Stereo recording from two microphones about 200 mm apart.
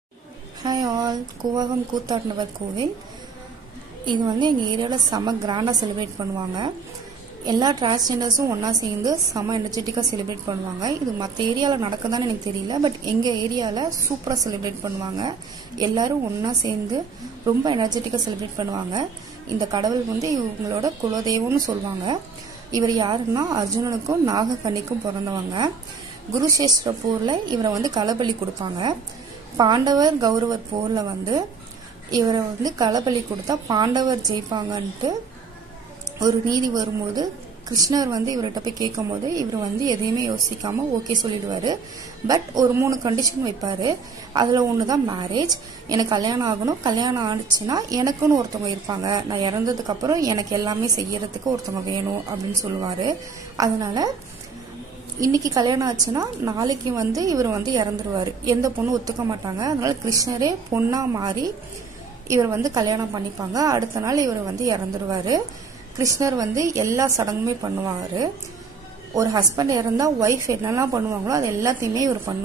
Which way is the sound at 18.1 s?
20° right (ahead or behind).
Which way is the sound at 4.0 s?
20° right (ahead or behind).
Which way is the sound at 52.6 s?
20° right (ahead or behind).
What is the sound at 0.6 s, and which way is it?
A woman's voice, 20° right (ahead or behind).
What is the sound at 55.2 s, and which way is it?
A woman's voice, 15° right (ahead or behind).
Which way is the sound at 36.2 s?
20° right (ahead or behind).